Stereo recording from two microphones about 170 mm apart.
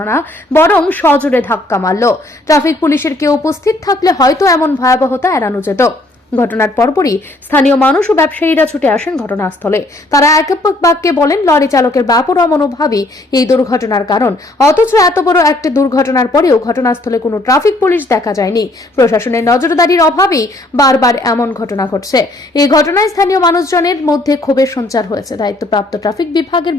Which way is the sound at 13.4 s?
20° left (ahead or behind).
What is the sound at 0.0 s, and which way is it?
A woman's voice, 15° left (ahead or behind).